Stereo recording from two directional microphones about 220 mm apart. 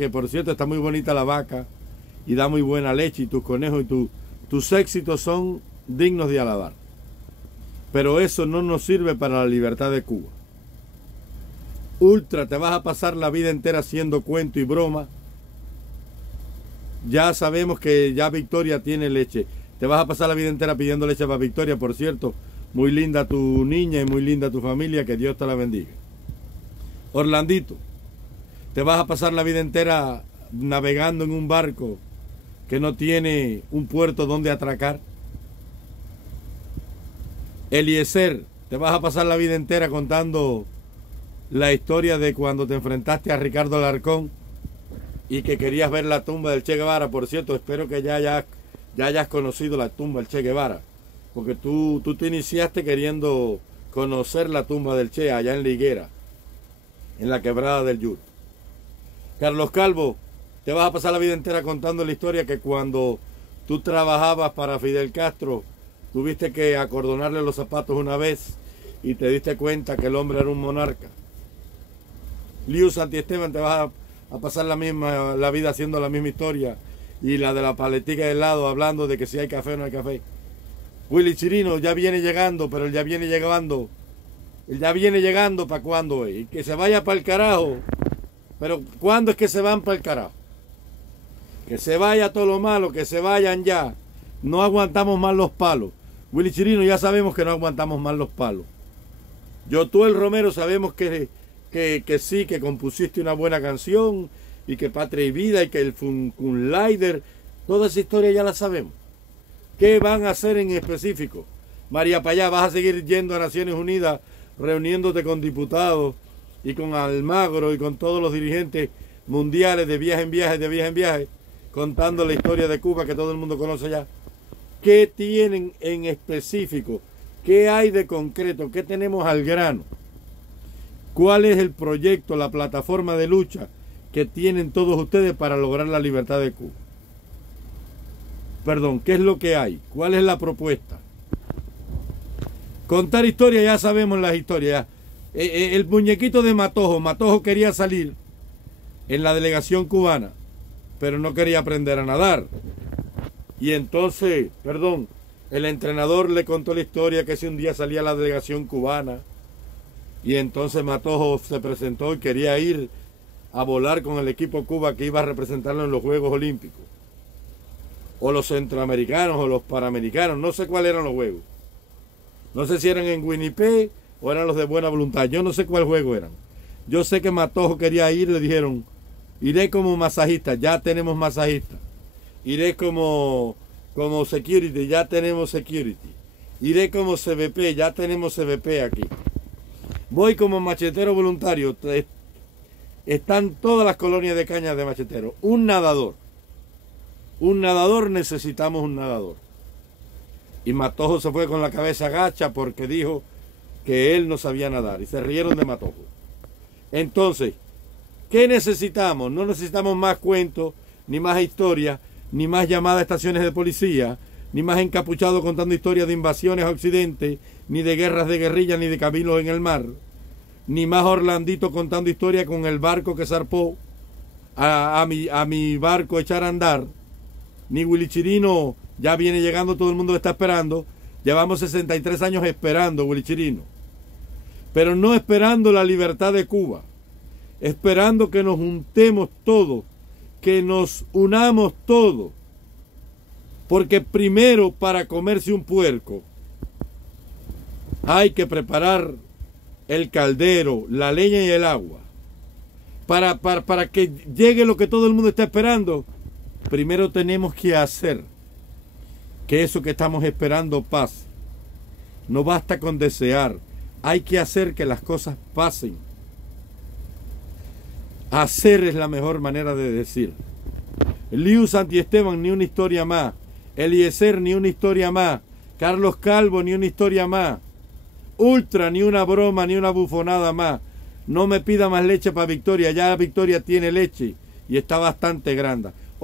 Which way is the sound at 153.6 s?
10° left (ahead or behind).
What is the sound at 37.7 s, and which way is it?
A man's voice, 10° left (ahead or behind).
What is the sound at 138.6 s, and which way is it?
Speech, 15° left (ahead or behind).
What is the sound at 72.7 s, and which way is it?
A man's voice, 10° left (ahead or behind).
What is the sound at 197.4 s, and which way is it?
Speech, 15° left (ahead or behind).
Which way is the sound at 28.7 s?
10° left (ahead or behind).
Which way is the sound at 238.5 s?
15° left (ahead or behind).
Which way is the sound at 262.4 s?
15° left (ahead or behind).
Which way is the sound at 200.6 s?
10° left (ahead or behind).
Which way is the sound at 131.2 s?
10° left (ahead or behind).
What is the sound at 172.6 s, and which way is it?
A man's voice, 5° left (ahead or behind).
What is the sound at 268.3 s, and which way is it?
A man's voice, 10° left (ahead or behind).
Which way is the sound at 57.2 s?
5° left (ahead or behind).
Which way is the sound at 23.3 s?
20° left (ahead or behind).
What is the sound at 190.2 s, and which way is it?
A man's voice, 10° left (ahead or behind).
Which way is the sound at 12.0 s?
10° left (ahead or behind).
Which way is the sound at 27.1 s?
10° left (ahead or behind).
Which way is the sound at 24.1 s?
15° left (ahead or behind).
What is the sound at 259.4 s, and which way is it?
A man's voice, 10° left (ahead or behind).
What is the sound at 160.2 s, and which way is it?
Speech, 10° left (ahead or behind).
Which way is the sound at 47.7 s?
5° left (ahead or behind).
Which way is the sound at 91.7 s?
5° left (ahead or behind).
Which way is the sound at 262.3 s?
20° left (ahead or behind).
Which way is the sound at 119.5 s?
10° left (ahead or behind).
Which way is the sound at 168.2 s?
5° left (ahead or behind).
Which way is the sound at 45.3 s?
10° left (ahead or behind).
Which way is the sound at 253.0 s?
10° left (ahead or behind).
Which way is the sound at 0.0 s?
10° left (ahead or behind).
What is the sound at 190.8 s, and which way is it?
Speech, 10° left (ahead or behind).